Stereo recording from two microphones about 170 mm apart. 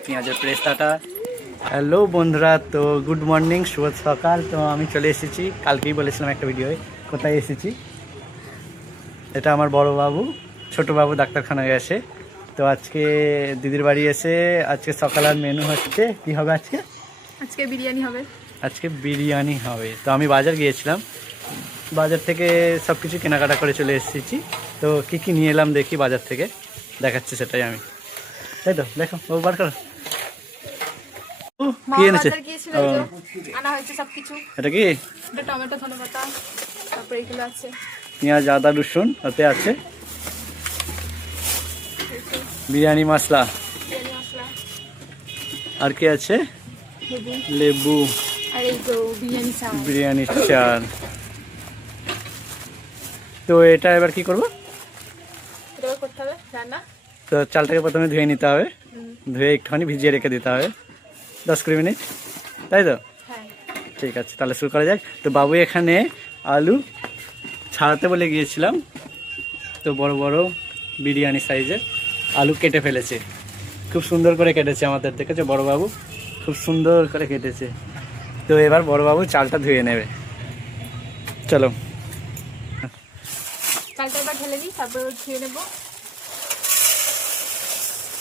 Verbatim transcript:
পেঁয়াজের প্রেস্তাটা। হ্যালো বন্ধুরা, তো গুড মর্নিং, শুভ সকাল। তো আমি চলে এসেছি, কালকেই বলেছিলাম একটা ভিডিওয় কোথায় এসেছি। এটা আমার বড় বাবু, ছোট বাবু ডাক্তারখানায় গেছে। তো আজকে দিদির বাড়ি এসে আজকে সকালের মেনু হচ্ছে কি হবে আজকে? আজকে বিরিয়ানি হবে। আজকে বিরিয়ানি হবে। তো আমি বাজার গিয়েছিলাম, বাজার থেকে সব কিছু কেনাকাটা করে চলে এসেছি। তো কী কী নিয়ে এলাম দেখি বাজার থেকে, দেখাচ্ছি সেটাই আমি, তাই তো? দেখো ও বার করো কি এনেছে। ও আনা হয়েছে সব কিছু। এটা কি? এটা টমেটো, ধনেপাতা, তারপর এগুলো আছে পেঁয়াজ, আদা, রসুন ওতে আছে। বিরিয়ানি মশলা, বিরিয়ানি মশলা আর কি আছে? লেবু, লেবু আর এই তো বিরিয়ানি চাল, বিরিয়ানি চাল। তো এটা এবার কি করব? এটা করতে হবে রান্না। তো চালটাকে প্রথমে ধুয়ে নিতে হবে, ধুয়ে একটুখানি ভিজিয়ে রেখে দিতে হবে দশ কুড়ি মিনিট, তাই তো? হ্যাঁ ঠিক আছে, তাহলে শুরু করা যাক। তো বাবু এখানে আলু ছাড়াতে বলে গিয়েছিলাম, তো বড় বড় বিরিয়ানি সাইজের আলু কেটে ফেলেছে, খুব সুন্দর করে কেটেছে। আমাদের দেখেছে বড় বাবু খুব সুন্দর করে কেটেছে। তো এবার বড় বাবু চালটা ধুয়ে নেবে, চলো চালটা এবার ঢেলে দিই, তারপর ধুয়ে নেব।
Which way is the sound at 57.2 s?
10° left (ahead or behind).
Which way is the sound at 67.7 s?
5° left (ahead or behind).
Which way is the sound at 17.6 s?
25° left (ahead or behind).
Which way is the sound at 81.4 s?
5° left (ahead or behind).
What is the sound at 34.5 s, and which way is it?
Speech, 5° left (ahead or behind).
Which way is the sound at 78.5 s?
10° left (ahead or behind).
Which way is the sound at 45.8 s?
10° left (ahead or behind).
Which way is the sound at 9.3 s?
5° left (ahead or behind).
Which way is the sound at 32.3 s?
10° right (ahead or behind).